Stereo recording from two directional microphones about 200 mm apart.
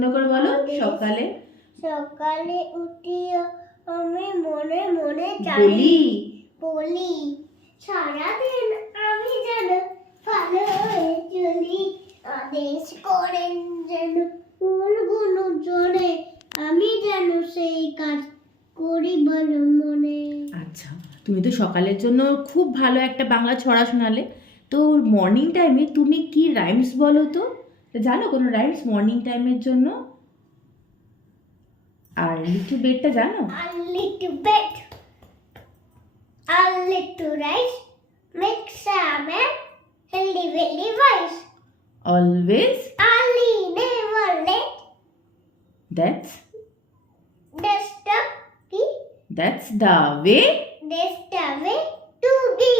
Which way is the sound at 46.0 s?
40° left (ahead or behind).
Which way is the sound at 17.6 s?
20° left (ahead or behind).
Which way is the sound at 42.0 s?
40° left (ahead or behind).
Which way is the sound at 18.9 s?
20° left (ahead or behind).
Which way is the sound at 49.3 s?
40° left (ahead or behind).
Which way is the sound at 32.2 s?
45° left (ahead or behind).